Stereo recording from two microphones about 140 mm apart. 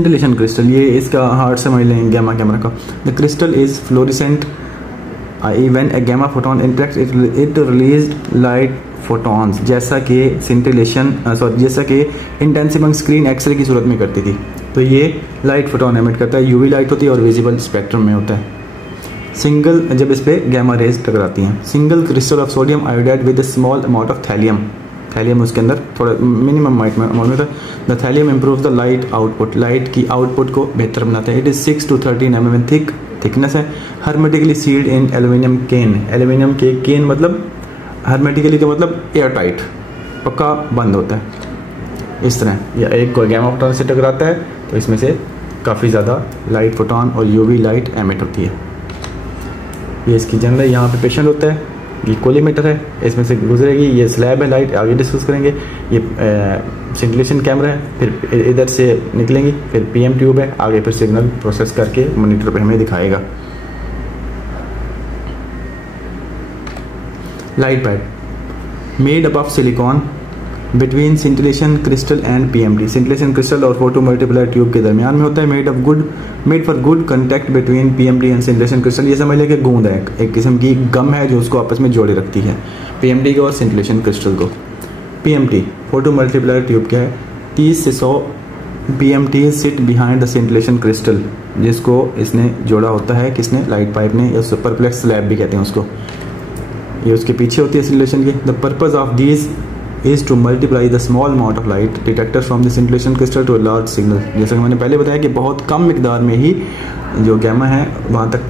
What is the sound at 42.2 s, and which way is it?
A man's voice, 25° right (ahead or behind).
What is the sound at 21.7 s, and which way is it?
A man's voice, 30° right (ahead or behind).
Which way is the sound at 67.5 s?
25° right (ahead or behind).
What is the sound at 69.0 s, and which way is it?
A man's voice, 35° right (ahead or behind).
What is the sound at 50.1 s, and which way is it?
A man's voice, 15° right (ahead or behind).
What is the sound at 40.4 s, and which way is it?
A man's voice, 25° right (ahead or behind).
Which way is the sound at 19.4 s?
25° right (ahead or behind).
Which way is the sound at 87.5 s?
30° right (ahead or behind).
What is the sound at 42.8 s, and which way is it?
Speech, 15° right (ahead or behind).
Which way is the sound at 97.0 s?
25° right (ahead or behind).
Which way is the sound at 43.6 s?
10° right (ahead or behind).